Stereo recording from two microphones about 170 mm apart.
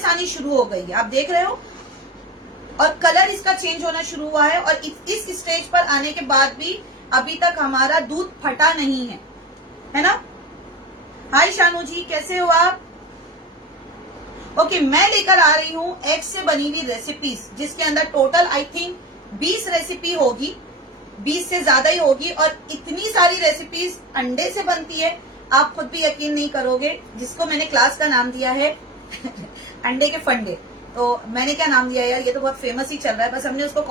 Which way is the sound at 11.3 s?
15° right (ahead or behind).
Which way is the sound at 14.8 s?
20° right (ahead or behind).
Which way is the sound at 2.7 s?
20° right (ahead or behind).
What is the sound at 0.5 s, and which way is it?
A woman's voice, 20° right (ahead or behind).